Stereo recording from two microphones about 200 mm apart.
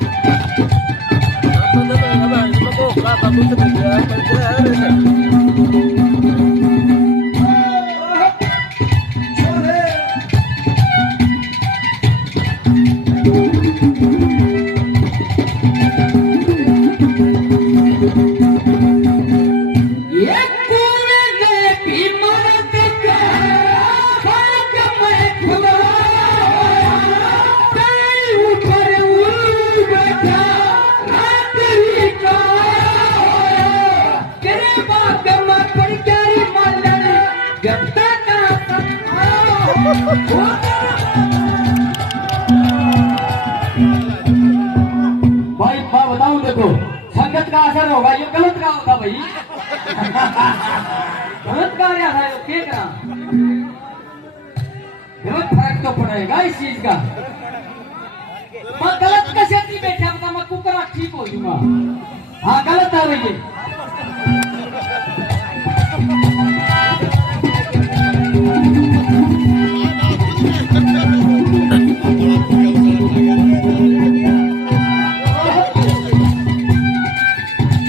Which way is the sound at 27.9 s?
55° left (ahead or behind).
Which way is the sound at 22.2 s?
55° left (ahead or behind).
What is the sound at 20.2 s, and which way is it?
Music, 50° left (ahead or behind).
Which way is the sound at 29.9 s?
55° left (ahead or behind).